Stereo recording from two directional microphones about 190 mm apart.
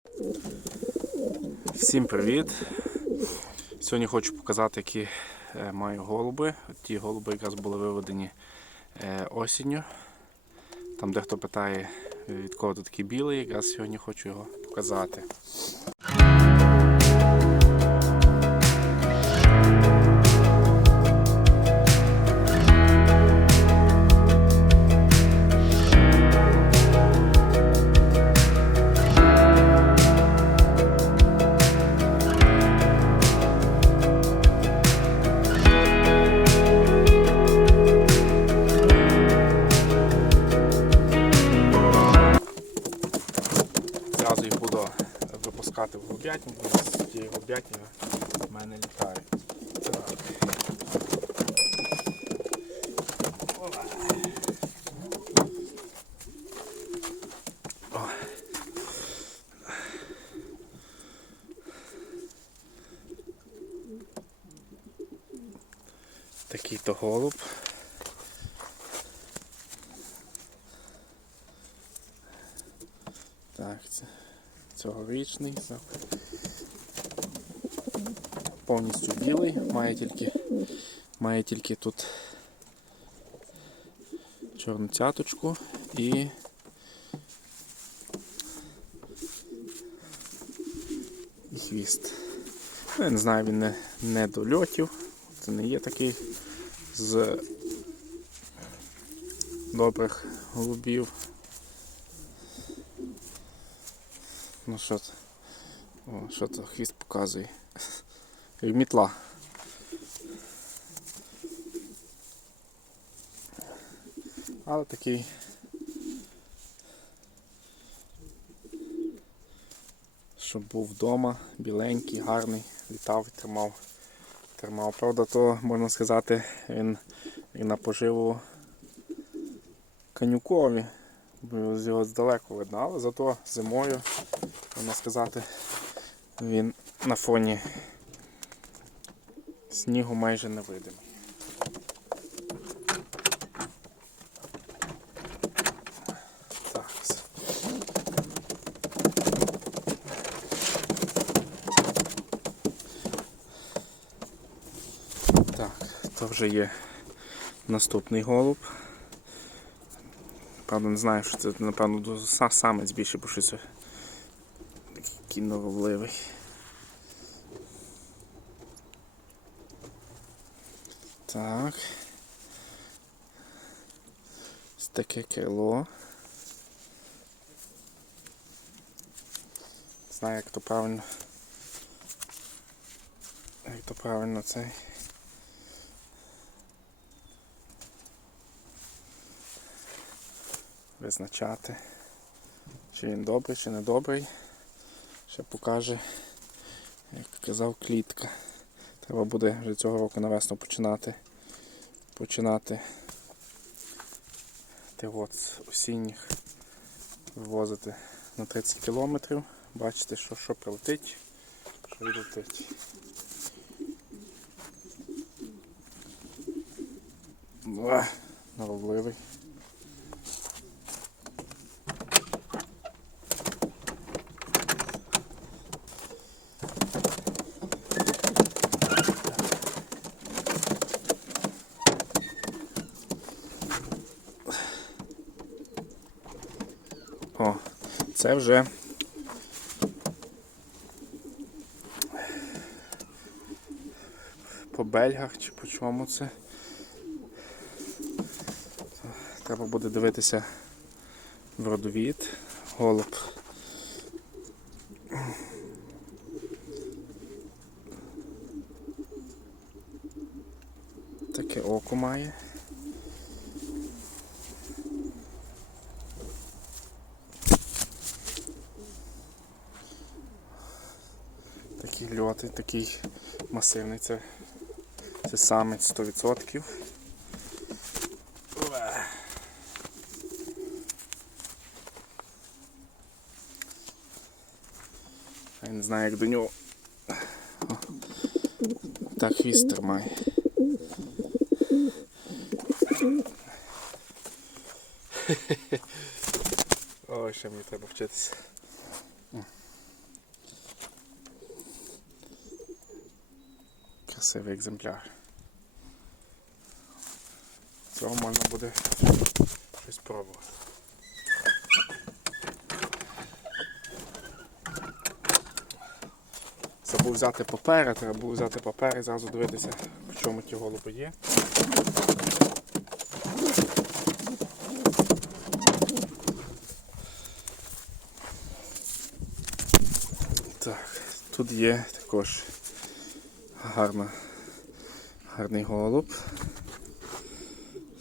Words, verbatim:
Всім привіт! Сьогодні хочу показати, які маю голуби. Ті голуби якраз були виведені осінню. Там дехто питає, від кого тут такий білий, якраз сьогодні хочу його показати. Зразу їх буду випускати в голуб'ятню, бо з цієї голуб'ятні в мене літають. Так. О. Такий-то голуб. Так, це цьогорічний, повністю білий, має тільки, має тільки тут чорну цяточку і і хвіст. Я не знаю, він не, не до льотів, це не є такий з добрих голубів. Ну що це? О, що це хвіст показує? Як мітла. Але такий щоб був вдома, біленький, гарний, літав і тримав. Тримав. Правда, то, можна сказати, він і на поживу канюкові. З його здалеку видно, але зато зимою, можна сказати, він на фоні снігу майже невидимий. Так. Так, то вже є наступний голуб. Правда, не знаю, що це, напевно, самець більше, бо щось такий норовливий. Так. Ось таке крило. Не знаю, як то правильно, як то правильно цей визначати, чи він добрий, чи не добрий. Ще покаже, як казав, клітка. Треба буде вже цього року на весну починати починати от з осінніх вивозити на тридцять кілометрів. Бачите, що, що прилетить, що відлетить. Наловливий. О, це вже по бельгах чи по чому це. Треба буде дивитися в родовід. Голуб таке око має. Такий льот, такий масивний, це, це самець сто відсотків. Я не знаю, як до нього. О, так хвіст тримає. Ой, ще мені треба вчитися. Красивий екземпляр. Цього можна буде щось пробувати. Забув взяти папери, треба було взяти папери і зразу дивитися, в чому ті голуби є. Так, тут є також гарна, гарний голуб.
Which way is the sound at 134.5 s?
25° left (ahead or behind).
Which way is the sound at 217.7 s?
15° left (ahead or behind).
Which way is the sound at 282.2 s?
30° left (ahead or behind).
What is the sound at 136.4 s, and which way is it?
Speech, 20° left (ahead or behind).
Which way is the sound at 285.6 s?
5° left (ahead or behind).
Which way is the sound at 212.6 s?
20° right (ahead or behind).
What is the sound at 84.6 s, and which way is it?
Speech, 30° left (ahead or behind).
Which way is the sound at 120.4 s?
30° left (ahead or behind).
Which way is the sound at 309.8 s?
10° left (ahead or behind).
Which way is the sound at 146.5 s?
25° left (ahead or behind).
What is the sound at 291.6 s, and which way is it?
Bird, 20° left (ahead or behind).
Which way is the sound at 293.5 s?
15° left (ahead or behind).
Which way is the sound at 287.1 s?
15° left (ahead or behind).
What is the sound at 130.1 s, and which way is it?
Speech, 15° left (ahead or behind).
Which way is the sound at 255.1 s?
15° left (ahead or behind).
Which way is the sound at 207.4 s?
10° left (ahead or behind).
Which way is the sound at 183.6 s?
15° left (ahead or behind).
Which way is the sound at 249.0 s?
15° left (ahead or behind).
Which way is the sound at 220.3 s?
30° left (ahead or behind).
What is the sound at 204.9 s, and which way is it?
Speech, 10° left (ahead or behind).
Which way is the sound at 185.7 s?
15° left (ahead or behind).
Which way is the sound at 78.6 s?
20° left (ahead or behind).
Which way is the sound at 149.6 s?
10° right (ahead or behind).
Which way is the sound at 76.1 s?
15° left (ahead or behind).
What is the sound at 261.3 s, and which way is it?
Bird, 20° left (ahead or behind).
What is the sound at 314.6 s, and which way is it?
Vehicle, 10° right (ahead or behind).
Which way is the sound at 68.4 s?
20° left (ahead or behind).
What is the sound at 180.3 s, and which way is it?
Speech, 10° left (ahead or behind).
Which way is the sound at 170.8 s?
20° left (ahead or behind).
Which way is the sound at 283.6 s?
15° left (ahead or behind).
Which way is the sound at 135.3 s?
20° left (ahead or behind).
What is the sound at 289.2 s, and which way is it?
Speech, 25° left (ahead or behind).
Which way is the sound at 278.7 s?
10° left (ahead or behind).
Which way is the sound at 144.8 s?
10° right (ahead or behind).